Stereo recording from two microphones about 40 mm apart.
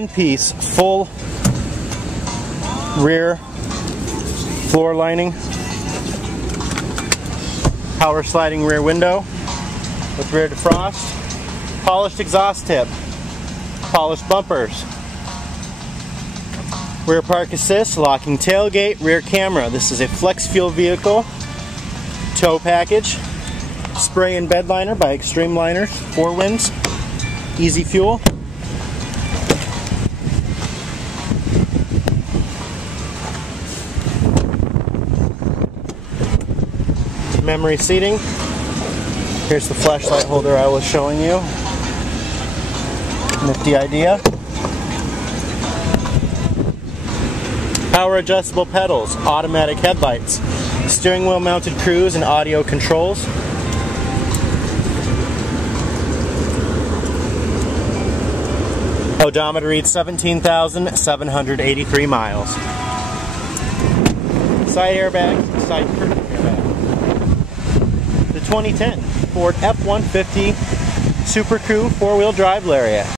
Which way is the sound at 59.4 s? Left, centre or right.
Left.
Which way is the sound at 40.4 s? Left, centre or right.
Centre.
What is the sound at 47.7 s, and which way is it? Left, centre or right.
Speech, left.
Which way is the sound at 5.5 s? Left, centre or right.
Centre.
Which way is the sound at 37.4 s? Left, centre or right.
Left.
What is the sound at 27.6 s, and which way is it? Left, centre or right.
Speech, right.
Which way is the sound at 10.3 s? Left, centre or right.
Right.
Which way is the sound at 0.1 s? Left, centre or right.
Right.